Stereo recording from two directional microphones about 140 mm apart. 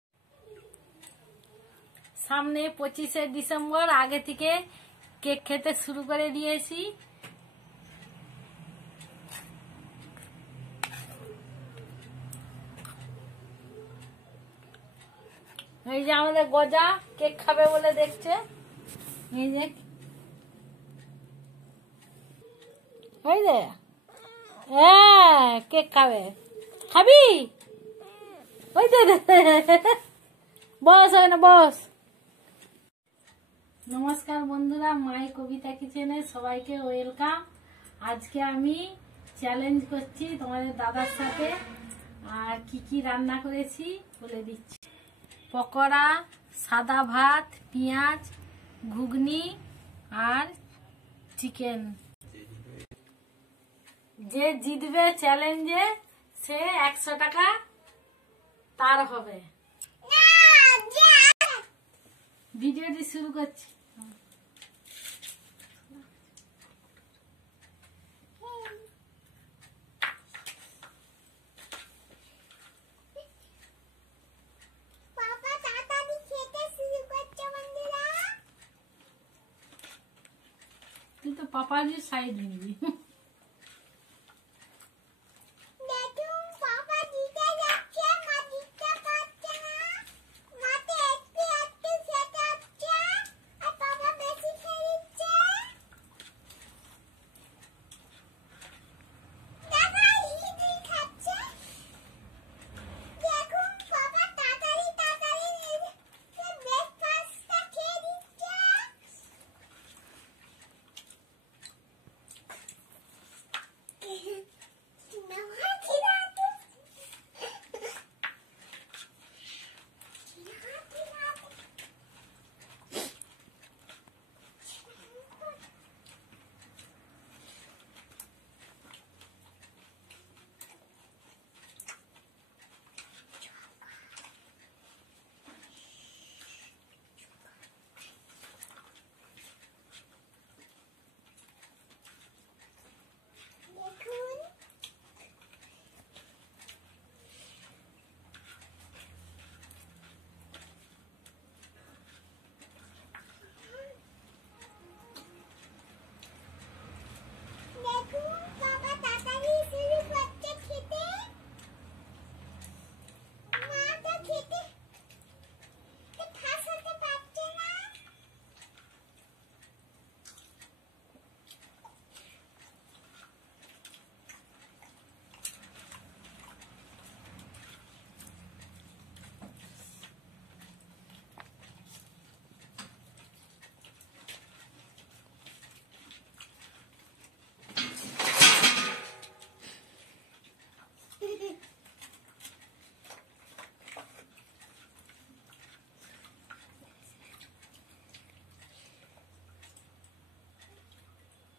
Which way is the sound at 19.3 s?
40° right (ahead or behind).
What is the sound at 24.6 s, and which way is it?
Speech, 40° right (ahead or behind).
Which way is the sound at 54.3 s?
15° left (ahead or behind).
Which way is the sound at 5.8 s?
10° left (ahead or behind).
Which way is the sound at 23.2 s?
40° right (ahead or behind).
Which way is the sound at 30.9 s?
35° right (ahead or behind).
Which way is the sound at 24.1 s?
15° left (ahead or behind).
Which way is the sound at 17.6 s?
15° right (ahead or behind).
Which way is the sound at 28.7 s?
40° right (ahead or behind).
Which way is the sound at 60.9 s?
60° right (ahead or behind).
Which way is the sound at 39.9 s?
10° right (ahead or behind).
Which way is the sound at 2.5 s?
Centre (ahead or behind).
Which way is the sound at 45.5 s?
Centre (ahead or behind).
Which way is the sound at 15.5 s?
Centre (ahead or behind).